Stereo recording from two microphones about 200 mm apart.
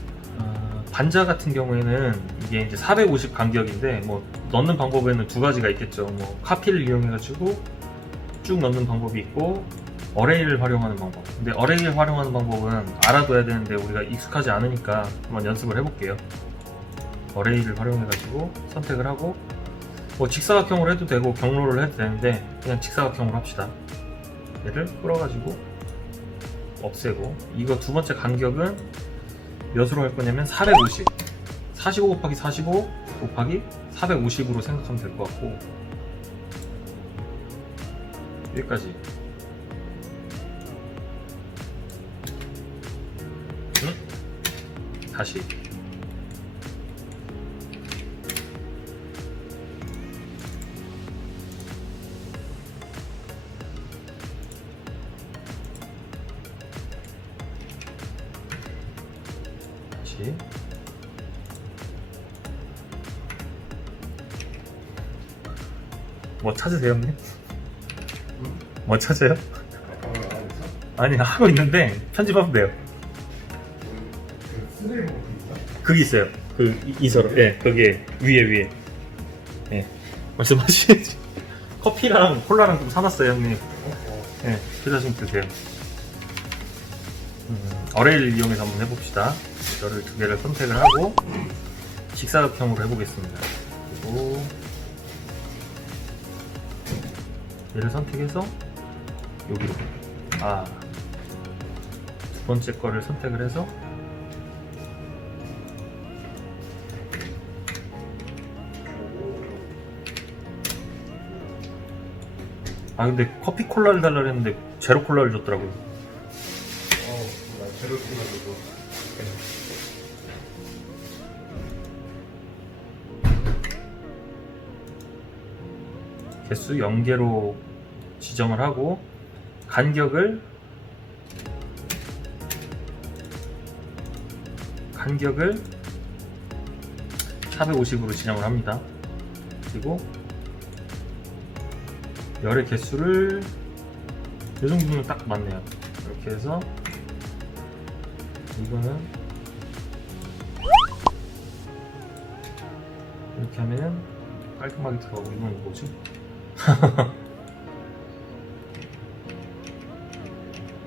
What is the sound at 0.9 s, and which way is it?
Speech, 5° right (ahead or behind).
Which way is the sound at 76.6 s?
40° right (ahead or behind).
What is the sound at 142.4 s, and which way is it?
Speech, 5° right (ahead or behind).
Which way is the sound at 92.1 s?
5° right (ahead or behind).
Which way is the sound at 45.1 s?
5° right (ahead or behind).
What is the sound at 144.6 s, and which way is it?
Speech, centre (ahead or behind).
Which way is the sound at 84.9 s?
Centre (ahead or behind).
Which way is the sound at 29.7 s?
10° right (ahead or behind).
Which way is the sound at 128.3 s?
5° right (ahead or behind).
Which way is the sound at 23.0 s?
5° right (ahead or behind).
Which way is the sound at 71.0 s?
10° right (ahead or behind).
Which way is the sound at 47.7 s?
25° left (ahead or behind).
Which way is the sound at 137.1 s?
5° right (ahead or behind).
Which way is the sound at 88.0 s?
5° right (ahead or behind).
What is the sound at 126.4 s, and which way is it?
Speech, 5° right (ahead or behind).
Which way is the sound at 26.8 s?
5° right (ahead or behind).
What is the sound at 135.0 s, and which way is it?
Speech, 5° right (ahead or behind).